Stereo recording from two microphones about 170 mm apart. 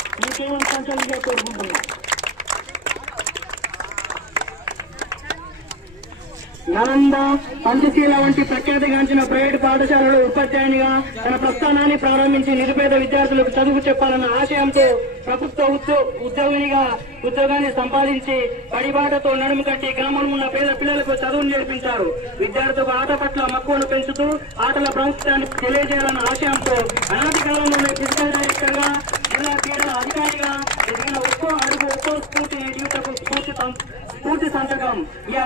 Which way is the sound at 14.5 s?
45° right (ahead or behind).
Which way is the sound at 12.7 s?
80° right.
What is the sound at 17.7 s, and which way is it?
A man's voice, 45° right (ahead or behind).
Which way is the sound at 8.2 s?
90° right.